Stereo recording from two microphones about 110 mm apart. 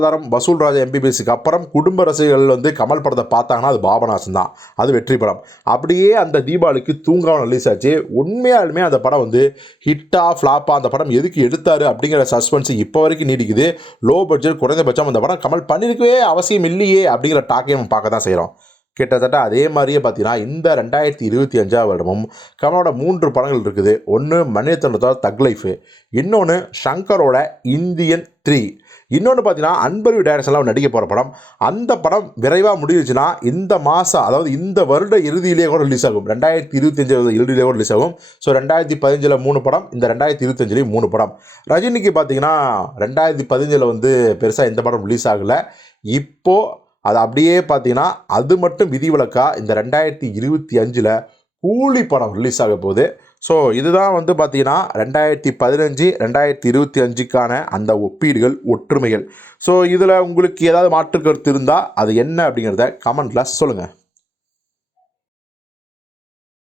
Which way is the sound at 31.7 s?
25° left (ahead or behind).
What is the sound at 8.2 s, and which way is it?
Speech, 35° left (ahead or behind).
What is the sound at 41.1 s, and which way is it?
Speech, 25° left (ahead or behind).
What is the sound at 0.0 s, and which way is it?
Speech, 30° left (ahead or behind).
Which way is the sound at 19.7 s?
35° left (ahead or behind).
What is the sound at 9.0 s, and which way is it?
Speech, 40° left (ahead or behind).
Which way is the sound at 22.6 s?
45° left (ahead or behind).